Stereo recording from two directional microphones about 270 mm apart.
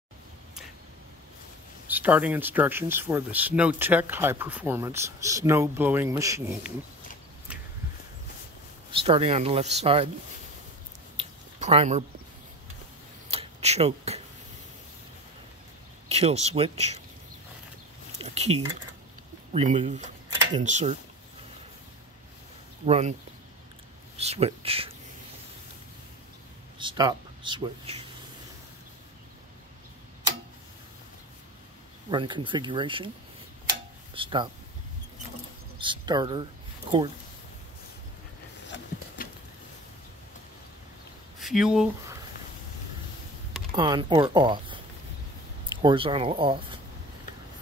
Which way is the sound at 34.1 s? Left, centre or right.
Centre.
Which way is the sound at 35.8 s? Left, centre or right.
Centre.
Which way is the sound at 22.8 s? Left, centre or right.
Right.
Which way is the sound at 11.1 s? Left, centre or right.
Right.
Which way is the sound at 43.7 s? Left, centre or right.
Centre.